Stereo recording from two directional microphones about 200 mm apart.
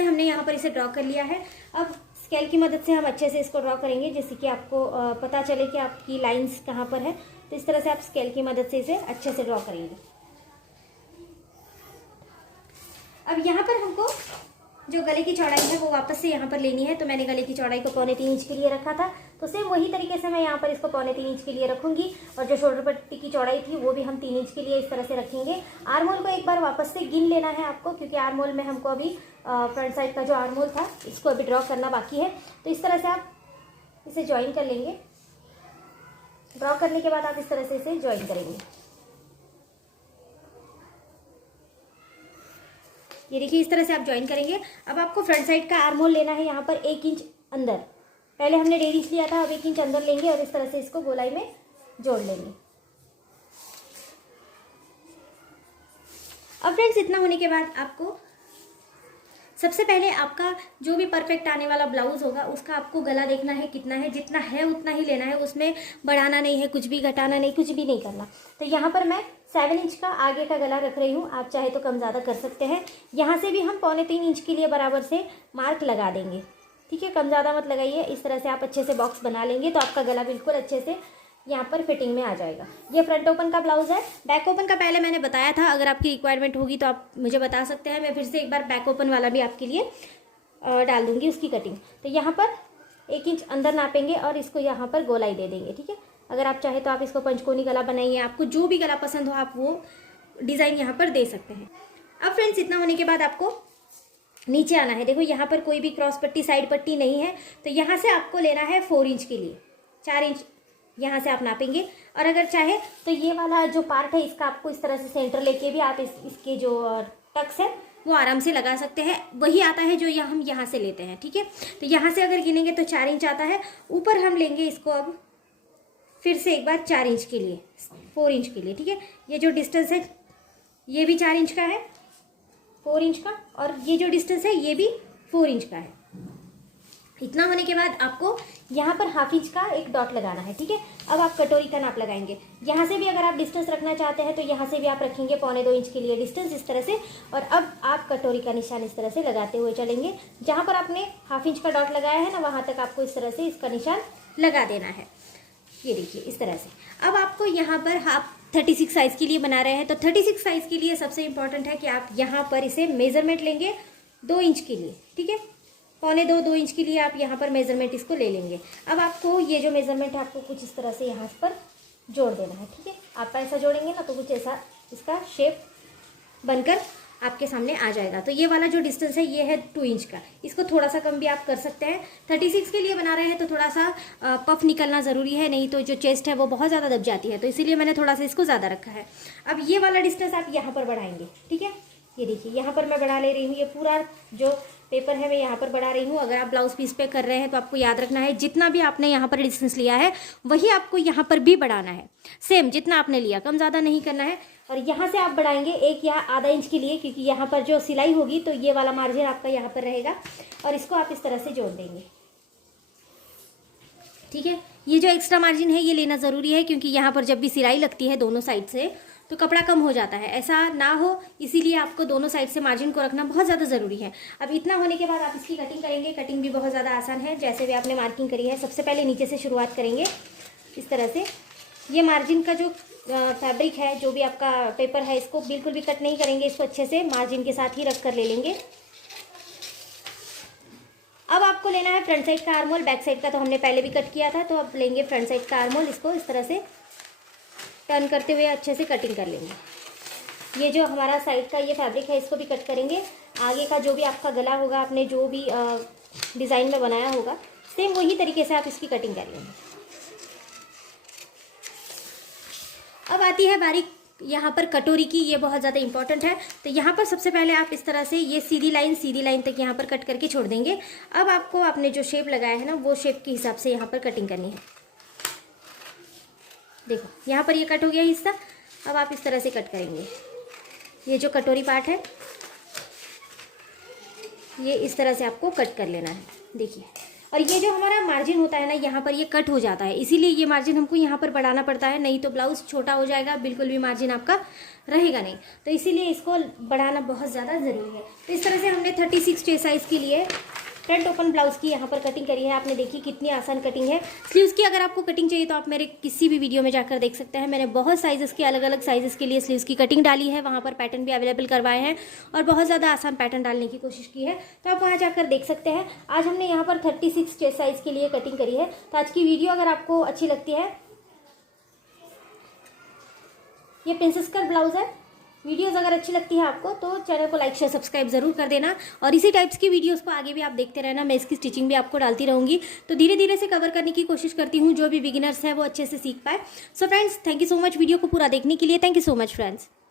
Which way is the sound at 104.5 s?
45° left (ahead or behind).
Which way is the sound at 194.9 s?
35° left (ahead or behind).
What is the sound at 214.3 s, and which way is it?
A woman's voice, 50° left (ahead or behind).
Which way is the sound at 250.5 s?
40° left (ahead or behind).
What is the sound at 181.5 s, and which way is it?
A woman's voice, 50° left (ahead or behind).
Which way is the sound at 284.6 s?
45° left (ahead or behind).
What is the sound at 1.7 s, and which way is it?
A woman's voice, 40° left (ahead or behind).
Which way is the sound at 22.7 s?
10° left (ahead or behind).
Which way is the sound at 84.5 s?
45° left (ahead or behind).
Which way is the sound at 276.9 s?
50° left (ahead or behind).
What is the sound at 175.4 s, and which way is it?
A woman's voice, 35° left (ahead or behind).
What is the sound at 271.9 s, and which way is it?
A woman's voice, 50° left (ahead or behind).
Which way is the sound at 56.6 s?
30° left (ahead or behind).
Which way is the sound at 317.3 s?
25° left (ahead or behind).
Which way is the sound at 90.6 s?
45° left (ahead or behind).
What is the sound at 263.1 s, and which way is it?
A woman's voice, 45° left (ahead or behind).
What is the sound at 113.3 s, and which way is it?
A woman's voice, 20° left (ahead or behind).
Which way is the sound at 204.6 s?
30° left (ahead or behind).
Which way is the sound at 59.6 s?
50° left (ahead or behind).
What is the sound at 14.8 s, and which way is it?
A woman's voice, 50° left (ahead or behind).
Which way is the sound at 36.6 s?
15° left (ahead or behind).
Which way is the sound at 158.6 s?
35° left (ahead or behind).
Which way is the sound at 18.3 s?
15° left (ahead or behind).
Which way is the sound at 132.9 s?
25° left (ahead or behind).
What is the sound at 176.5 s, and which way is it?
A woman's voice, 45° left (ahead or behind).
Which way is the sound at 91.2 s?
30° left (ahead or behind).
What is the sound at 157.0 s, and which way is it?
A woman's voice, 50° left (ahead or behind).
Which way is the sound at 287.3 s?
40° left (ahead or behind).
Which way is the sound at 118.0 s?
50° left (ahead or behind).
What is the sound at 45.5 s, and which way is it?
A woman's voice, 40° left (ahead or behind).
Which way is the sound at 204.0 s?
50° left (ahead or behind).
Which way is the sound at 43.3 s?
40° left (ahead or behind).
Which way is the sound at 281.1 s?
50° left (ahead or behind).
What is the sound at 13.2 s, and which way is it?
A woman's voice, 45° left (ahead or behind).